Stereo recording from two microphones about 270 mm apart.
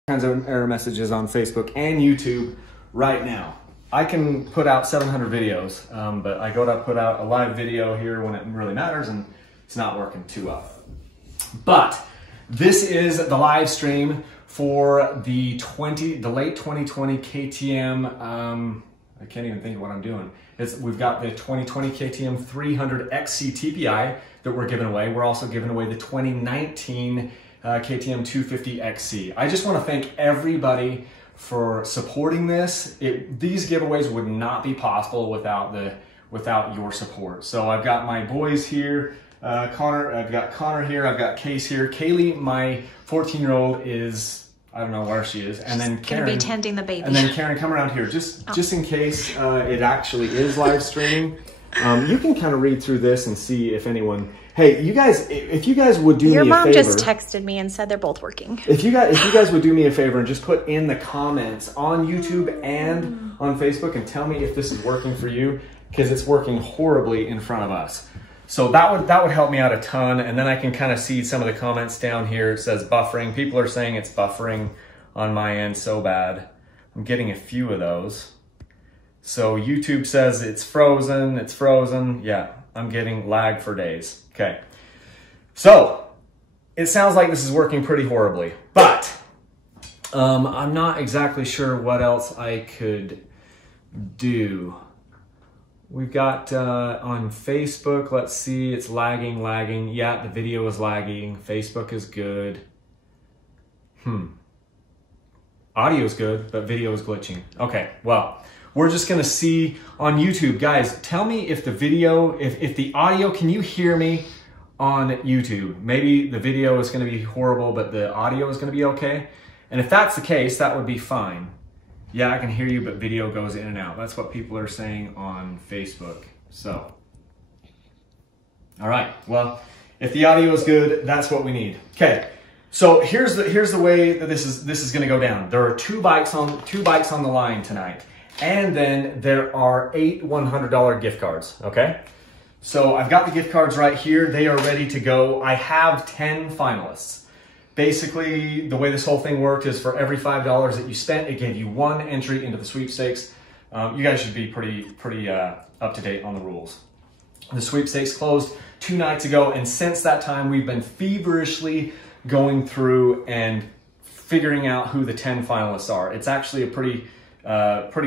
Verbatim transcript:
kinds of error messages on Facebook and YouTube right now. I can put out seven hundred videos, um, but I go to put out a live video here when it really matters, and it's not working too well. But this is the live stream for the twenty, the late twenty twenty K T M. Um, I can't even think of what I'm doing. It's, we've got the twenty twenty K T M three hundred X C T P I that we're giving away. We're also giving away the twenty nineteen uh, K T M two fifty X C. I just want to thank everybody for supporting this. It, these giveaways would not be possible without the without your support. So I've got my boys here. Uh, Connor, I've got Connor here, I've got Case here. Kaylee, my fourteen year old, is, I don't know where she is. And then Karen. Gonna be tending the baby. And then Karen, come around here, just, oh. just in case uh, it actually is live streaming. Um, you can kind of read through this and see if anyone, hey, you guys, if you guys would do Your me a favor. Your mom just texted me and said they're both working. If you guys, if you guys would do me a favor and just put in the comments on YouTube and on Facebook and tell me if this is working for you, because it's working horribly in front of us. So that would that would help me out a ton, and then I can kind of see some of the comments down here. It says buffering. People are saying it's buffering on my end so bad. I'm getting a few of those. So YouTube says it's frozen, it's frozen. Yeah, I'm getting lag for days. Okay. So it sounds like this is working pretty horribly, but um, I'm not exactly sure what else I could do. We've got uh, on Facebook, let's see, it's lagging, lagging. Yeah, the video is lagging. Facebook is good. Hmm. Audio is good, but video is glitching. Okay, well, we're just gonna see on YouTube. Guys, tell me if the video, if, if the audio, can you hear me on YouTube? Maybe the video is gonna be horrible, but the audio is gonna be okay. And if that's the case, that would be fine. Yeah, I can hear you, but video goes in and out. That's what people are saying on Facebook. So, all right. Well, if the audio is good, that's what we need. Okay. So here's the here's the way that this is this is going to go down. There are two bikes on two bikes on the line tonight, and then there are eight one hundred dollar gift cards. Okay. So I've got the gift cards right here. They are ready to go. I have ten finalists. Basically, the way this whole thing worked is for every five dollars that you spent, it gave you one entry into the sweepstakes. Um, you guys should be pretty, pretty uh, up to date on the rules. The sweepstakes closed two nights ago, and since that time, we've been feverishly going through and figuring out who the ten finalists are. It's actually a pretty, uh, pretty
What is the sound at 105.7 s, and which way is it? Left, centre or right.
Speech, centre.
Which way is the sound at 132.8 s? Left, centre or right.
Centre.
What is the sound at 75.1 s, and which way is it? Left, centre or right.
Speech, centre.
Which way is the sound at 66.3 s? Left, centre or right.
Centre.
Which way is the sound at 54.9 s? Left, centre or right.
Left.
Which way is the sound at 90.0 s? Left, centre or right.
Centre.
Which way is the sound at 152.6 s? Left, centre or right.
Centre.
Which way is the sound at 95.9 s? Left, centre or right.
Centre.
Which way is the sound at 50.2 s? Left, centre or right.
Centre.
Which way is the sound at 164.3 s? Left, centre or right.
Centre.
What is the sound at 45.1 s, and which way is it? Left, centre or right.
Speech, centre.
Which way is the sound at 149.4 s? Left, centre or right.
Centre.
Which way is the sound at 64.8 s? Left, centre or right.
Centre.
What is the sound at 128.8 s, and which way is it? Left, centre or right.
A man's voice, centre.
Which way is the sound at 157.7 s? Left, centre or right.
Centre.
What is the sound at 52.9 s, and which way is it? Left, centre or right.
Speech, left.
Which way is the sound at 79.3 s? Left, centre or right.
Centre.